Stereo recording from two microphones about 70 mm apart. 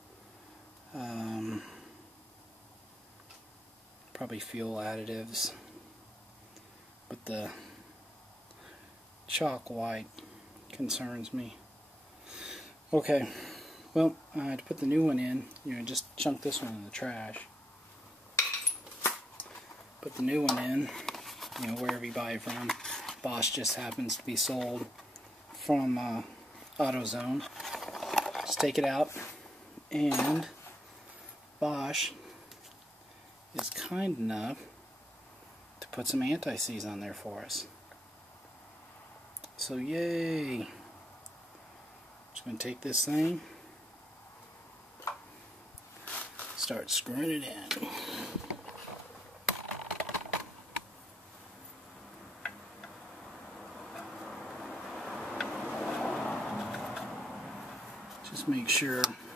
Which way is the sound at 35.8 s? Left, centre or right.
Centre.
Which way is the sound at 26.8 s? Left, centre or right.
Centre.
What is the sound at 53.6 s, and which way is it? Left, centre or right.
Vehicle, centre.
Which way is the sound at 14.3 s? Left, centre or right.
Centre.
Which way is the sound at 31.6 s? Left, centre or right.
Centre.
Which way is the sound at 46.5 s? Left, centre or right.
Centre.